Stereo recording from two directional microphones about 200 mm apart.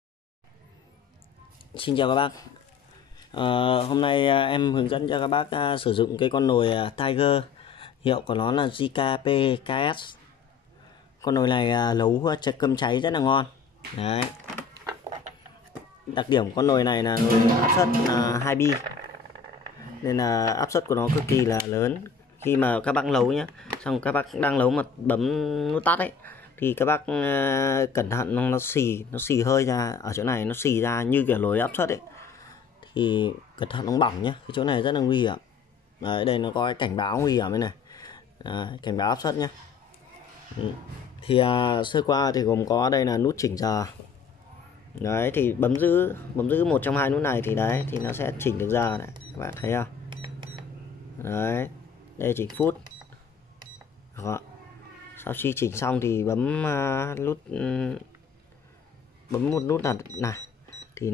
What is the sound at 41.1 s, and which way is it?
Speech, 25° left (ahead or behind).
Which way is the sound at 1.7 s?
25° left (ahead or behind).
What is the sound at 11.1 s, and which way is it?
Speech, 20° left (ahead or behind).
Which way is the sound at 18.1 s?
15° left (ahead or behind).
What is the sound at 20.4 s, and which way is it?
Speech, 15° left (ahead or behind).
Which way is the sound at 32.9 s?
25° left (ahead or behind).